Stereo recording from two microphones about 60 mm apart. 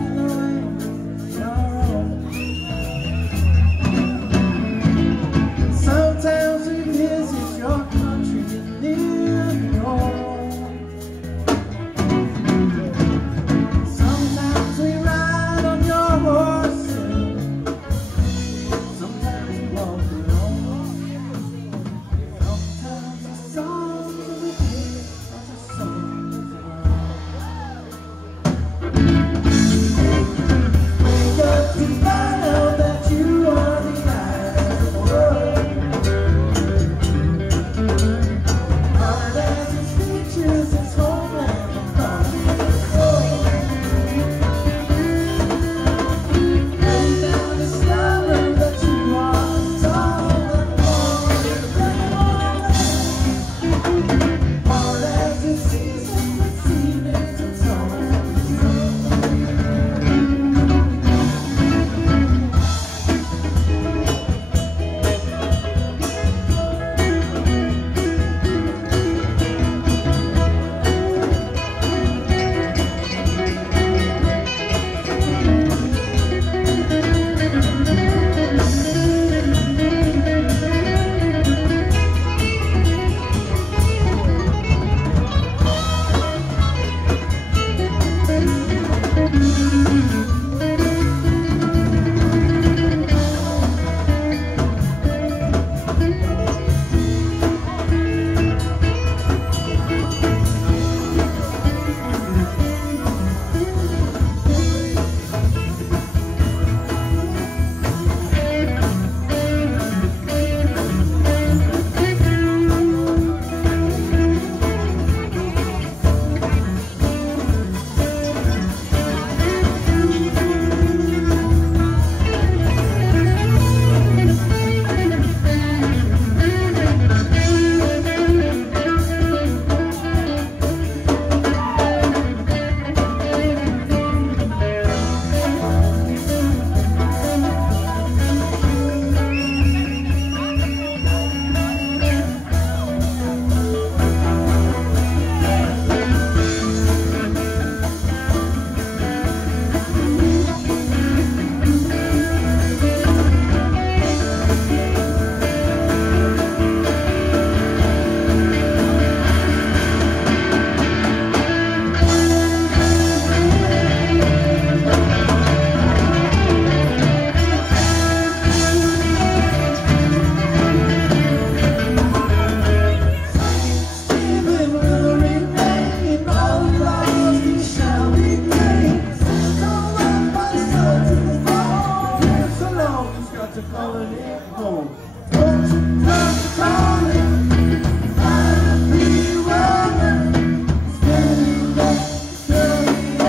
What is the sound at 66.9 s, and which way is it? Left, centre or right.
Music, centre.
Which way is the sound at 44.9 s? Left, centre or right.
Centre.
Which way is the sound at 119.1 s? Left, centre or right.
Centre.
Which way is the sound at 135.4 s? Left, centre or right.
Centre.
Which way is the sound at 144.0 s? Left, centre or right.
Centre.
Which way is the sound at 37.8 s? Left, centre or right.
Left.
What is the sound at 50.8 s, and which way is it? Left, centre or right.
Music, left.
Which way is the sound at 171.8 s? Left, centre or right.
Centre.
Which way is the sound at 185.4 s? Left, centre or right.
Centre.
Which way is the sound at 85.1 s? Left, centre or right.
Centre.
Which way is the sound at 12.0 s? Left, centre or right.
Centre.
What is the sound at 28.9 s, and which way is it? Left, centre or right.
Music, centre.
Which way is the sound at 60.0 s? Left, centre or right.
Centre.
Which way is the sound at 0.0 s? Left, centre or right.
Centre.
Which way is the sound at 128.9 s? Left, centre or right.
Centre.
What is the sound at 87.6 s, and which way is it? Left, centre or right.
Music, centre.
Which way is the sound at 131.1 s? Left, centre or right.
Centre.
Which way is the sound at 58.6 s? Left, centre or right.
Left.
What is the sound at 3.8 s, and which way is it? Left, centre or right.
Music, centre.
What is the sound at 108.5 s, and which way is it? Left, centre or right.
Music, centre.